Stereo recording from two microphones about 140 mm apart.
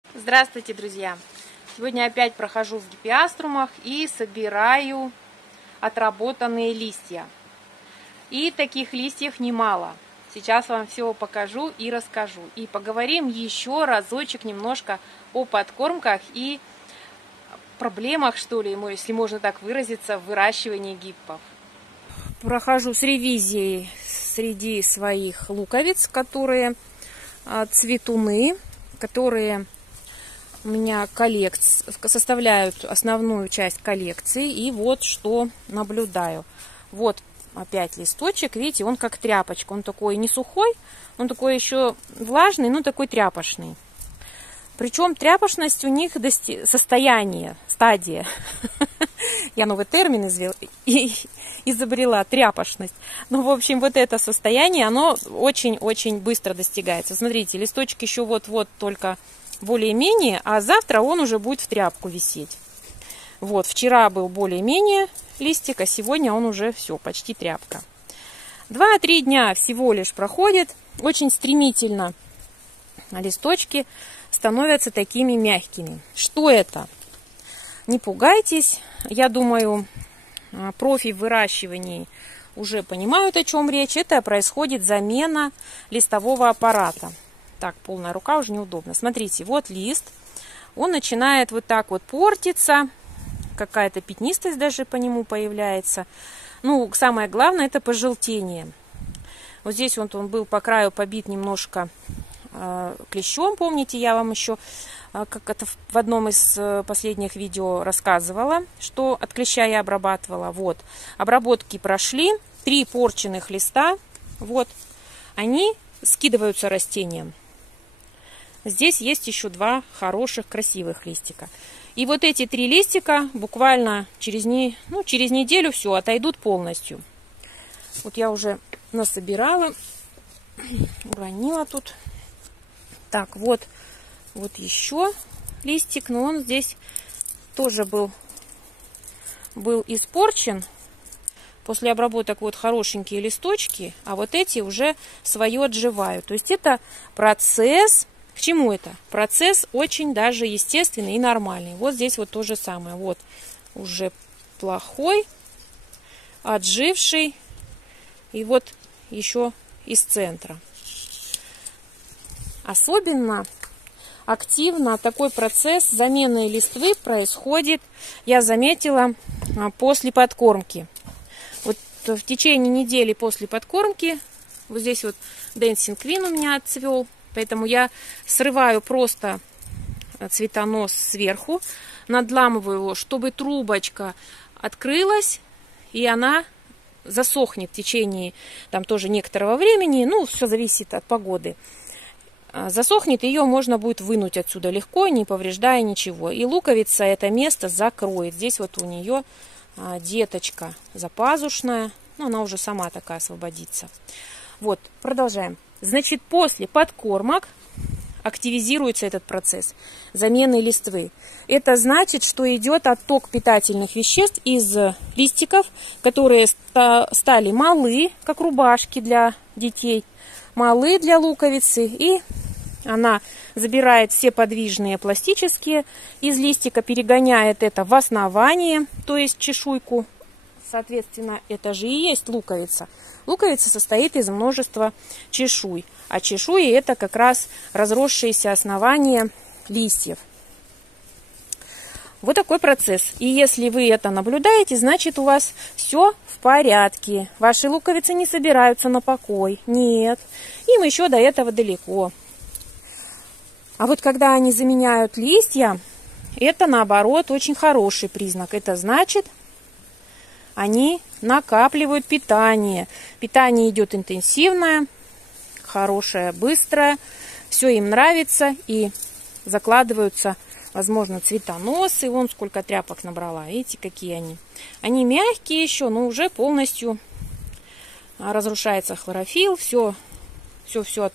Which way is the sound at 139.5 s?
10° left (ahead or behind).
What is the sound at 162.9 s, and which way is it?
Speech, 20° left (ahead or behind).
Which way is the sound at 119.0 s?
5° left (ahead or behind).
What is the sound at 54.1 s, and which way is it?
Speech, 15° right (ahead or behind).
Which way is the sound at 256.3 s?
5° right (ahead or behind).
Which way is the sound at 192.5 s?
Centre (ahead or behind).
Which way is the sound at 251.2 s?
10° right (ahead or behind).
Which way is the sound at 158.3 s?
5° right (ahead or behind).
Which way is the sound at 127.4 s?
20° left (ahead or behind).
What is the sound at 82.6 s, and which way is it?
Speech, 35° left (ahead or behind).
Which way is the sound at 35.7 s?
20° left (ahead or behind).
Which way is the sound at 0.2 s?
Centre (ahead or behind).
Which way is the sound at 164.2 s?
35° left (ahead or behind).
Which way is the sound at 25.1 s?
30° left (ahead or behind).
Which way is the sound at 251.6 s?
Centre (ahead or behind).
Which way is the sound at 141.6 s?
Centre (ahead or behind).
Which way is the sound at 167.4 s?
15° left (ahead or behind).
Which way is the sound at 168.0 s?
Centre (ahead or behind).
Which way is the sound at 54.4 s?
5° left (ahead or behind).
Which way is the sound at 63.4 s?
Centre (ahead or behind).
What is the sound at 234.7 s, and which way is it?
Speech, 5° left (ahead or behind).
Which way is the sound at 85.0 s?
Centre (ahead or behind).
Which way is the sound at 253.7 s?
20° left (ahead or behind).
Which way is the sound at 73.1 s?
15° left (ahead or behind).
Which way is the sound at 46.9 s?
10° left (ahead or behind).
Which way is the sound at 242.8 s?
5° right (ahead or behind).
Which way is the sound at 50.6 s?
10° left (ahead or behind).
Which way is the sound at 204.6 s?
15° left (ahead or behind).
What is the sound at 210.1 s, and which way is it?
Speech, 30° left (ahead or behind).